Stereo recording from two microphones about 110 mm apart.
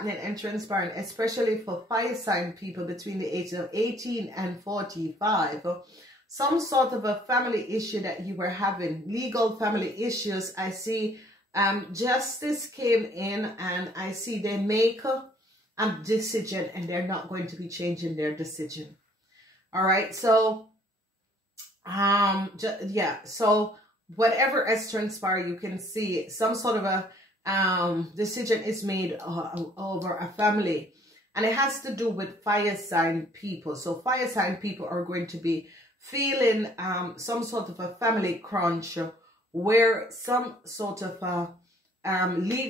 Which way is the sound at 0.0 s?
35° right (ahead or behind).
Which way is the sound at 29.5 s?
20° right (ahead or behind).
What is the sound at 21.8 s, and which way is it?
Speech, 30° right (ahead or behind).